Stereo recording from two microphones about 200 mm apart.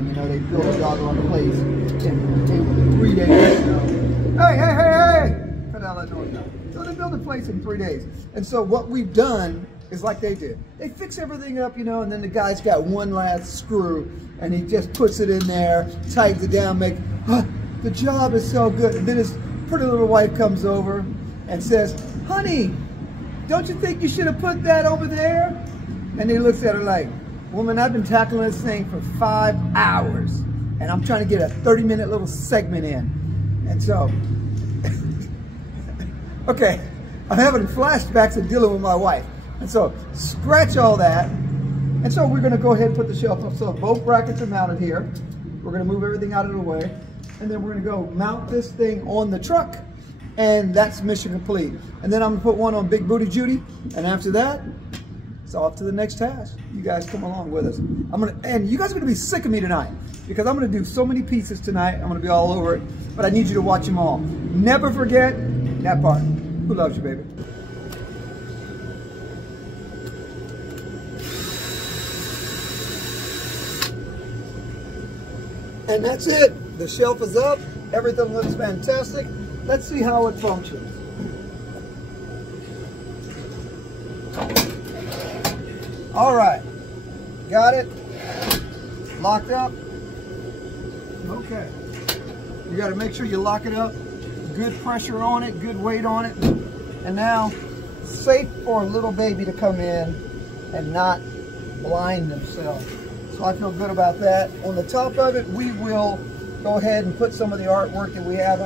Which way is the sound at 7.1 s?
10° right (ahead or behind).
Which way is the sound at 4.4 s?
10° right (ahead or behind).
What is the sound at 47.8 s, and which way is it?
Speech, 15° right (ahead or behind).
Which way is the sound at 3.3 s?
30° left (ahead or behind).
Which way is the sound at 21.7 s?
15° right (ahead or behind).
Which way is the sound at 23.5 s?
10° right (ahead or behind).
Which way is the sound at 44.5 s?
15° right (ahead or behind).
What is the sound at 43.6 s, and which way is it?
Speech, 20° right (ahead or behind).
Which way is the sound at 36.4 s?
15° right (ahead or behind).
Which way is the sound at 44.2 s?
5° left (ahead or behind).